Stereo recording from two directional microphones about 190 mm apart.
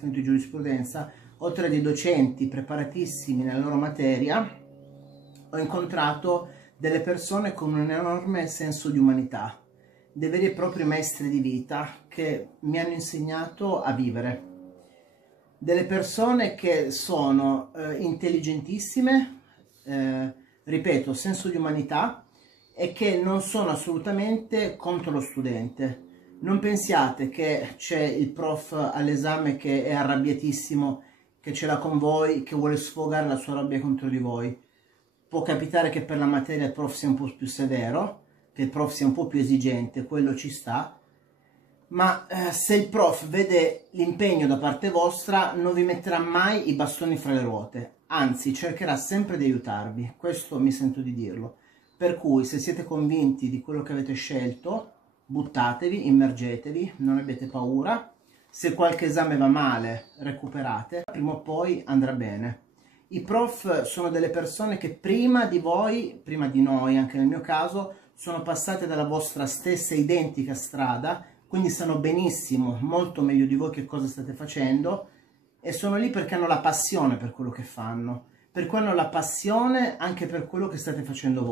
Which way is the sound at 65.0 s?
10° left (ahead or behind).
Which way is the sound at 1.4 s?
15° left (ahead or behind).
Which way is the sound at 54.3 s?
15° left (ahead or behind).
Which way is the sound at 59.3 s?
10° left (ahead or behind).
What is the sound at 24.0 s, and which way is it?
Speech, 15° left (ahead or behind).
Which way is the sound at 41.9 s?
15° left (ahead or behind).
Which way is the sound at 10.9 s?
10° left (ahead or behind).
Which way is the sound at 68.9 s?
15° left (ahead or behind).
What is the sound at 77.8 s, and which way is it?
Speech, 10° left (ahead or behind).